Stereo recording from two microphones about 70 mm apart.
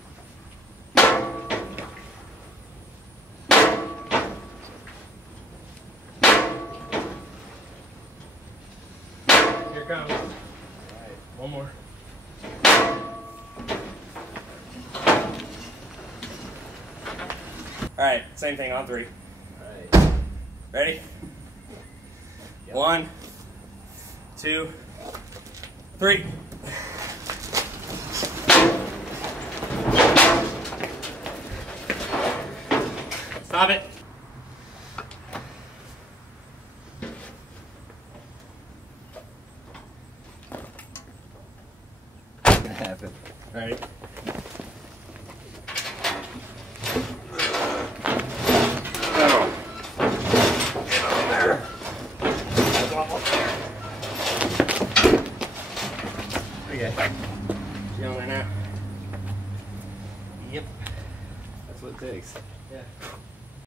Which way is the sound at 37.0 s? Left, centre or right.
Centre.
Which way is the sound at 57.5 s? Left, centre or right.
Right.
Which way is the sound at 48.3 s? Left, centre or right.
Centre.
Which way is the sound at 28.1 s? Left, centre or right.
Right.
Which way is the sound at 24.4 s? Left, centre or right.
Right.